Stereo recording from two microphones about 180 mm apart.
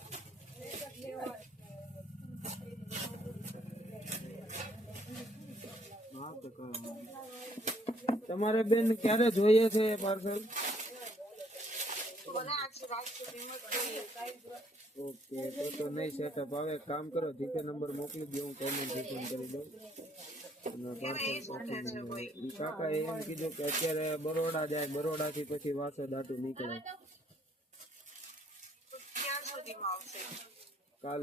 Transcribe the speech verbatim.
તમારે બેન ક્યારે જોઈએ છે એ પાર્સલ? ઓકે, તો તો નહીં સેટઅપ આવે. કામ કરો, જીપે નંબર મોકલી દો, હું પેમેન્ટ રિફંડ કરી દઉં. કાકા એ એમ કીધું કે અત્યારે બરોડા જાય, બરોડા થી પછી વાસદ આટું નીકળે. કાલ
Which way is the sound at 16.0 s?
35° left (ahead or behind).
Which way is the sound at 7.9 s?
35° left (ahead or behind).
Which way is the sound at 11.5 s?
40° right (ahead or behind).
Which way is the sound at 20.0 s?
40° right (ahead or behind).